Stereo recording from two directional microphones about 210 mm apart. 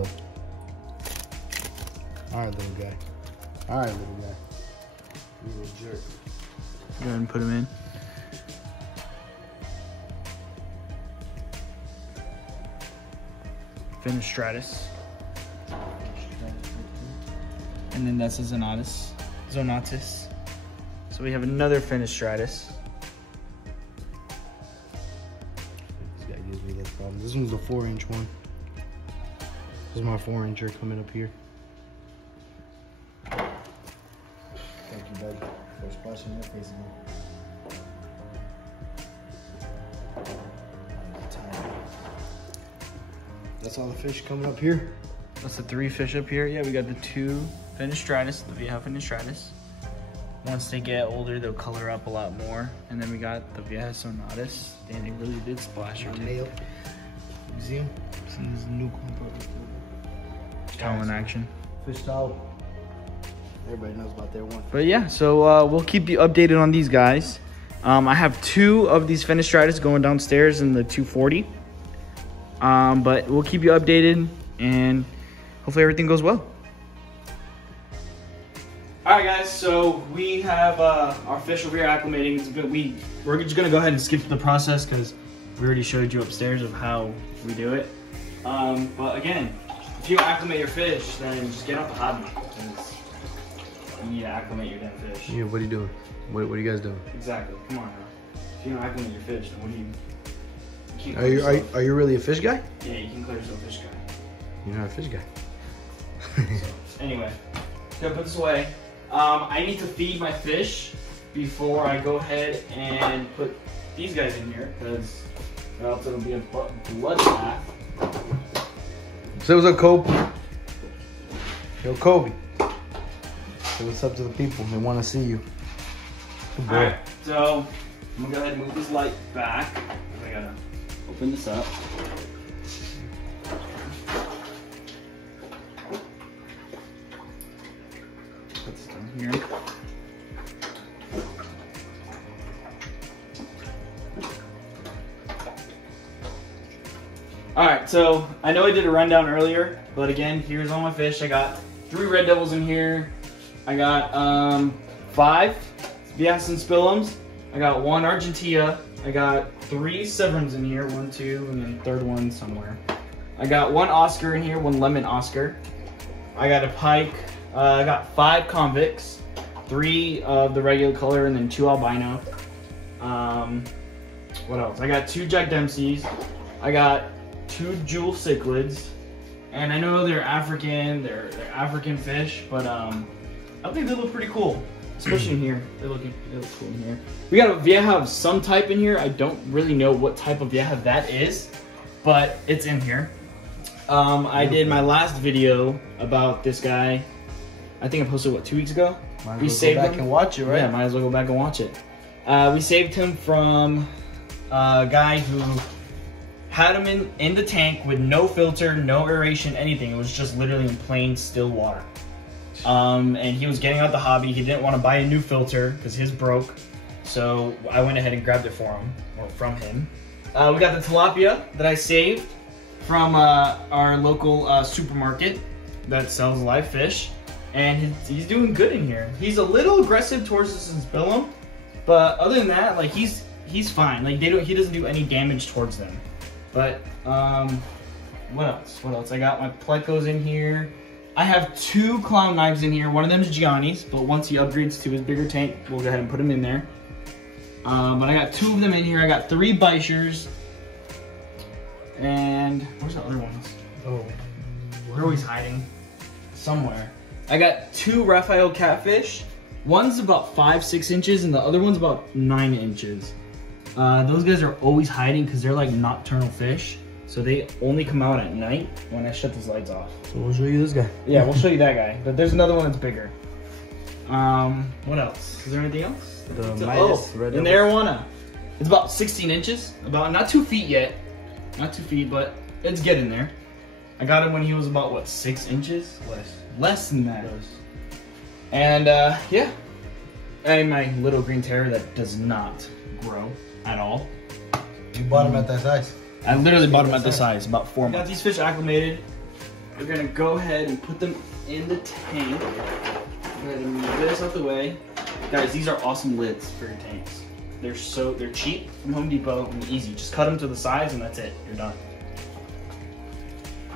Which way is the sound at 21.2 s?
Centre (ahead or behind).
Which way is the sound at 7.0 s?
Centre (ahead or behind).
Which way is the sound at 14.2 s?
10° right (ahead or behind).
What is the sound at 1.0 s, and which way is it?
Mechanisms, centre (ahead or behind).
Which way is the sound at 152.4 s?
Centre (ahead or behind).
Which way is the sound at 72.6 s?
10° right (ahead or behind).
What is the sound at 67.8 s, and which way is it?
A man's voice, centre (ahead or behind).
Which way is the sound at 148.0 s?
Centre (ahead or behind).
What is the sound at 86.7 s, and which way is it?
A man's voice, centre (ahead or behind).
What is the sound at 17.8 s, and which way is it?
Speech, centre (ahead or behind).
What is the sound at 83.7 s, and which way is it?
Speech, 15° left (ahead or behind).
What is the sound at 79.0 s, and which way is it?
A man's voice, centre (ahead or behind).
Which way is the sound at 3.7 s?
30° right (ahead or behind).